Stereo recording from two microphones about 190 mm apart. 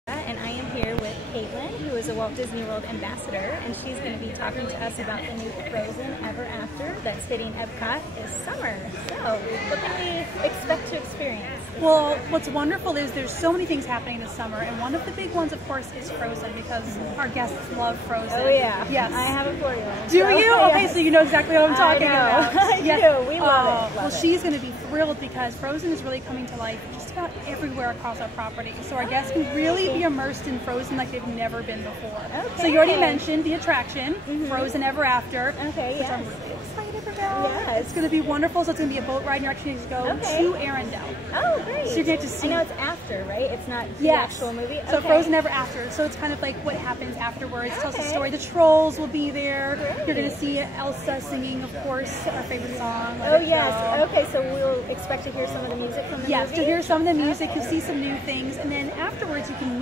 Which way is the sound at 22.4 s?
15° left (ahead or behind).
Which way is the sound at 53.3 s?
15° left (ahead or behind).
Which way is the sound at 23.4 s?
15° right (ahead or behind).